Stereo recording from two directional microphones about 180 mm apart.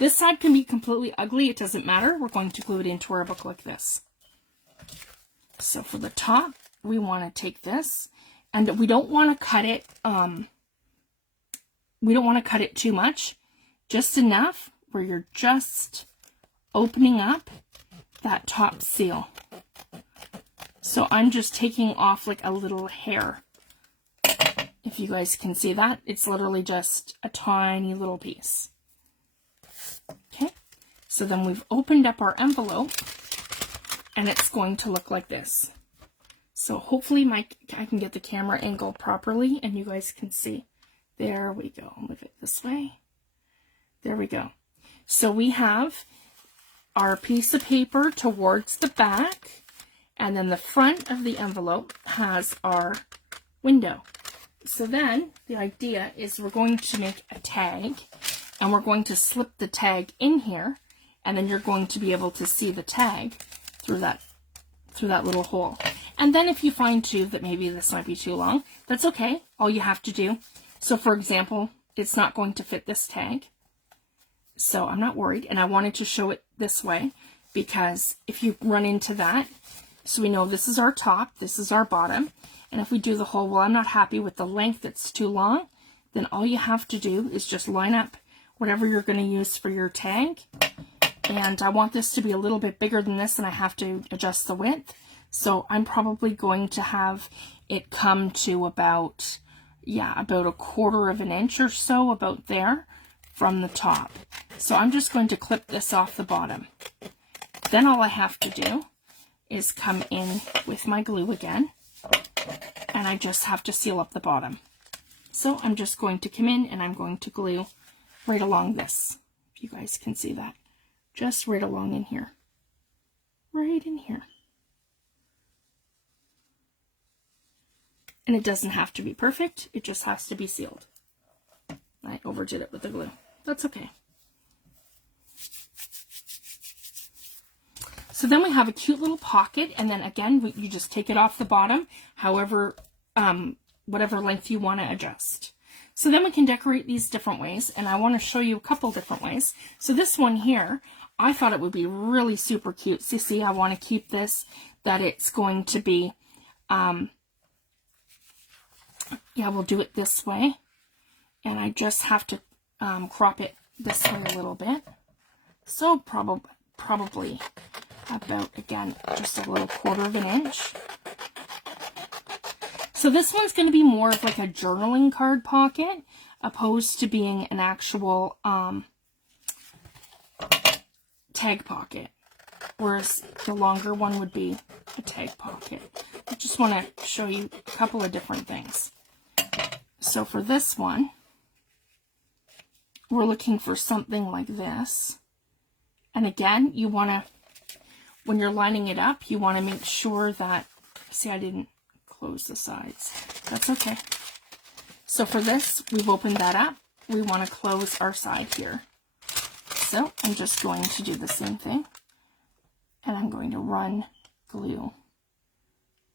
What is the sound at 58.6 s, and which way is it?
Speech, 35° left (ahead or behind).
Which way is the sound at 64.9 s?
30° left (ahead or behind).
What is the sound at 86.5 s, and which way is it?
Speech, 30° left (ahead or behind).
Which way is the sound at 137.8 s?
25° left (ahead or behind).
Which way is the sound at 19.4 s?
5° right (ahead or behind).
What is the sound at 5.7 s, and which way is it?
Speech, 35° left (ahead or behind).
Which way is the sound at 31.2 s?
30° left (ahead or behind).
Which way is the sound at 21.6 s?
35° left (ahead or behind).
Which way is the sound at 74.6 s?
30° left (ahead or behind).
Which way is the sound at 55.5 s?
55° left (ahead or behind).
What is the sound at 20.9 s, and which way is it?
Speech, 35° left (ahead or behind).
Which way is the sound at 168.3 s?
25° left (ahead or behind).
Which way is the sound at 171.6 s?
10° left (ahead or behind).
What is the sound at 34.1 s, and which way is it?
Speech, 35° left (ahead or behind).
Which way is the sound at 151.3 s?
30° left (ahead or behind).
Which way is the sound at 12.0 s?
35° left (ahead or behind).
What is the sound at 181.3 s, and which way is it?
Speech, 30° left (ahead or behind).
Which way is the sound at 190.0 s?
25° left (ahead or behind).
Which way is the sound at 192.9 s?
30° left (ahead or behind).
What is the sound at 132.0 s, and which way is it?
Speech, 25° left (ahead or behind).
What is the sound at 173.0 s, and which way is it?
Speech, 35° left (ahead or behind).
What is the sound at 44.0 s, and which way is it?
A woman's voice, 40° left (ahead or behind).